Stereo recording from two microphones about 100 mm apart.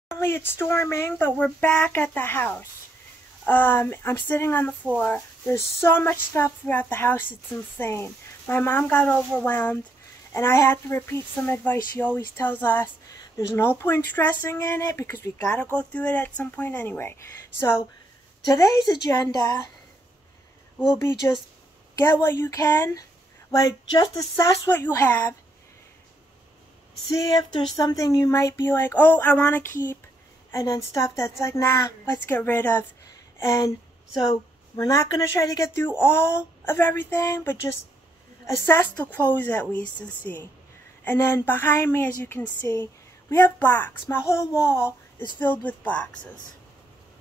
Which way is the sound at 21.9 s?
25° left (ahead or behind).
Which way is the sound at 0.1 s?
25° left (ahead or behind).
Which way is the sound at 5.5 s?
25° left (ahead or behind).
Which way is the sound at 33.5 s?
35° left (ahead or behind).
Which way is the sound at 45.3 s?
15° left (ahead or behind).